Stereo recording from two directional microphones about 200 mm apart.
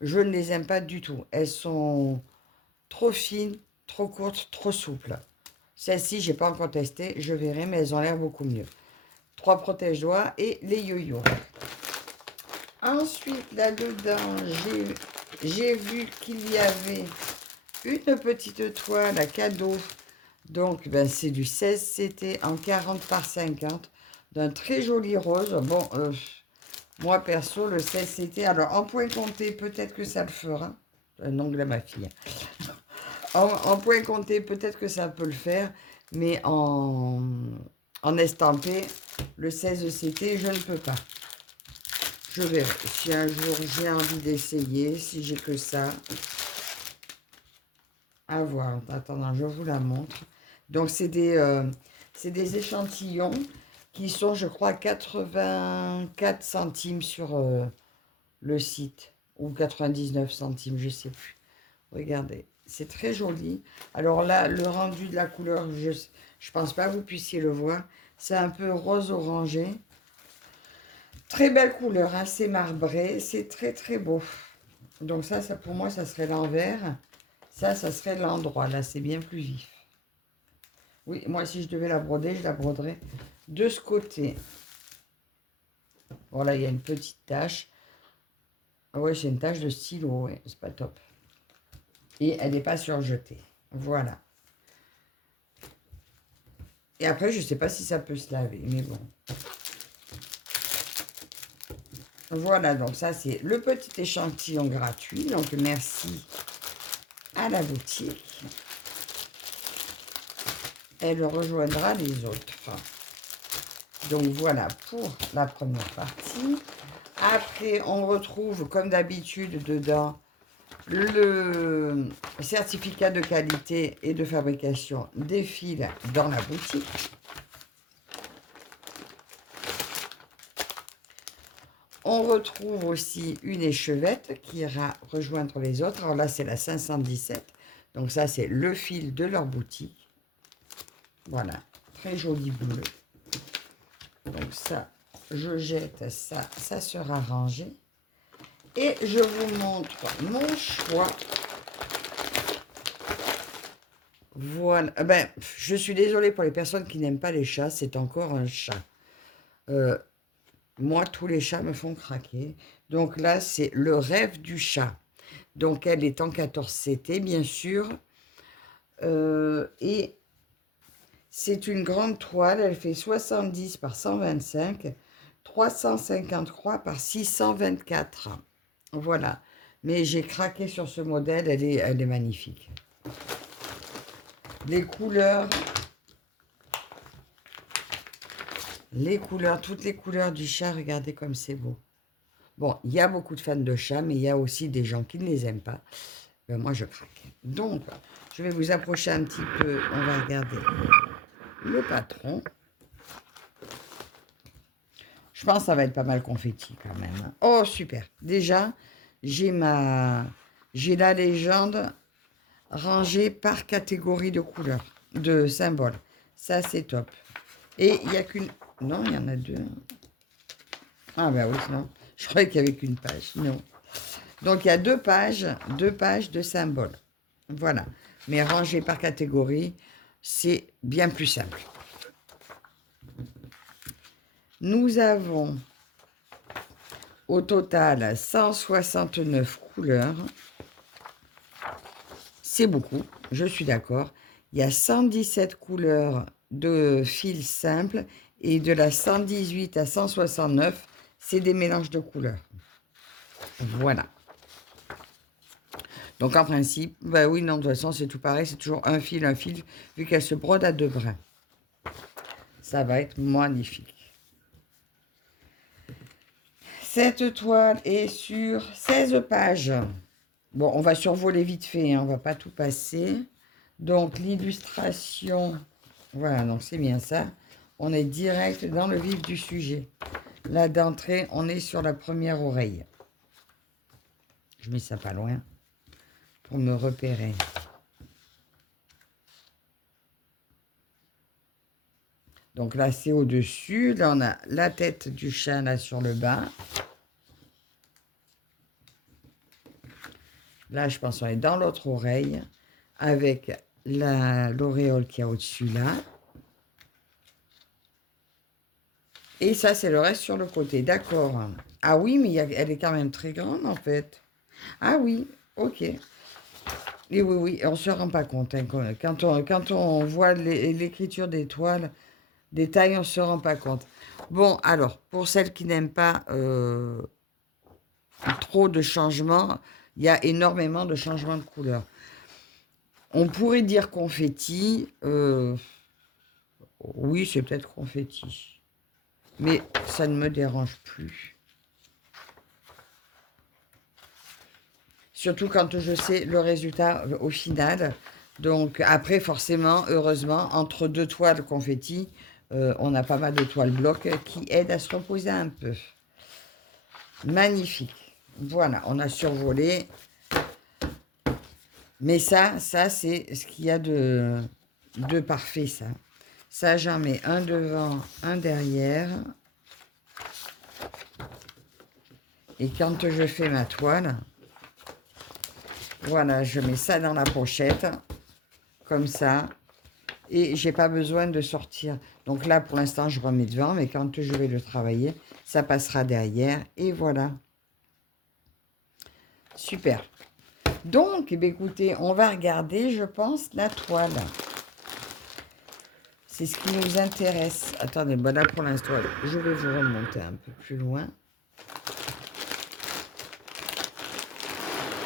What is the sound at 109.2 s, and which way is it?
Crumpling, 30° left (ahead or behind).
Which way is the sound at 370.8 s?
10° left (ahead or behind).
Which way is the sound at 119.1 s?
35° left (ahead or behind).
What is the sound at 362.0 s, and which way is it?
Speech, 45° left (ahead or behind).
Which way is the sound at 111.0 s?
40° left (ahead or behind).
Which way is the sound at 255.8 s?
45° left (ahead or behind).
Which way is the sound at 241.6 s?
5° left (ahead or behind).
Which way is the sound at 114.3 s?
30° left (ahead or behind).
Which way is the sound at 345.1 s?
45° left (ahead or behind).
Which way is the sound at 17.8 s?
40° left (ahead or behind).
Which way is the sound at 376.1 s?
50° left (ahead or behind).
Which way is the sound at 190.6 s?
35° left (ahead or behind).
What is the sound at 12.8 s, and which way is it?
Crumpling, 35° left (ahead or behind).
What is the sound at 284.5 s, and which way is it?
Speech, 45° left (ahead or behind).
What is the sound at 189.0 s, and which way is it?
Speech, 35° left (ahead or behind).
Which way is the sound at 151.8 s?
5° left (ahead or behind).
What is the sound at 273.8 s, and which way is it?
Speech, 40° left (ahead or behind).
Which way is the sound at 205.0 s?
35° left (ahead or behind).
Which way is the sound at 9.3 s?
35° left (ahead or behind).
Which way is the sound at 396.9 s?
40° left (ahead or behind).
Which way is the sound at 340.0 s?
45° left (ahead or behind).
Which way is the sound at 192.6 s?
40° left (ahead or behind).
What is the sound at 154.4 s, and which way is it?
Speech, 45° left (ahead or behind).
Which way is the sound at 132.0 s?
35° left (ahead or behind).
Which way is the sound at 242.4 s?
45° left (ahead or behind).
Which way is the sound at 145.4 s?
25° left (ahead or behind).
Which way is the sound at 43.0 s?
50° left (ahead or behind).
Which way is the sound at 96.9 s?
40° left (ahead or behind).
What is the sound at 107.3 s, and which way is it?
Speech, 35° left (ahead or behind).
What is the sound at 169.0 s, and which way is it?
Speech, 45° left (ahead or behind).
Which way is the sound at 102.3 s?
35° left (ahead or behind).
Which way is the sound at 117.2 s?
35° left (ahead or behind).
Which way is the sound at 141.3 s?
45° left (ahead or behind).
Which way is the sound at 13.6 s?
35° left (ahead or behind).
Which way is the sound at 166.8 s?
45° left (ahead or behind).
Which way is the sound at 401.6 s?
10° right (ahead or behind).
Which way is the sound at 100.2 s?
5° left (ahead or behind).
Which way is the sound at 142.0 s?
35° left (ahead or behind).